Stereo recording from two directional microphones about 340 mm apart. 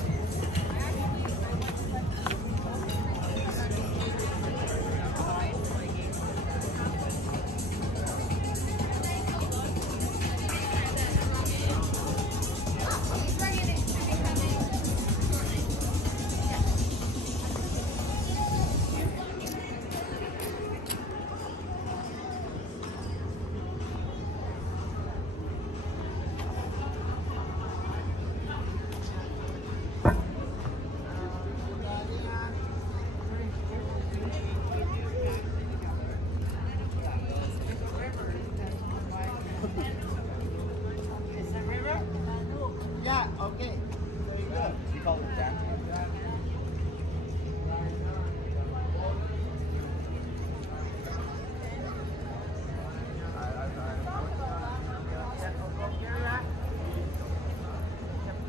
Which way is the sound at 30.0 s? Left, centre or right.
Centre.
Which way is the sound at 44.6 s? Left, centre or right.
Left.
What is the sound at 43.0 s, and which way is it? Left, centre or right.
Vehicle, centre.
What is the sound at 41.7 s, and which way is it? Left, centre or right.
Vehicle, centre.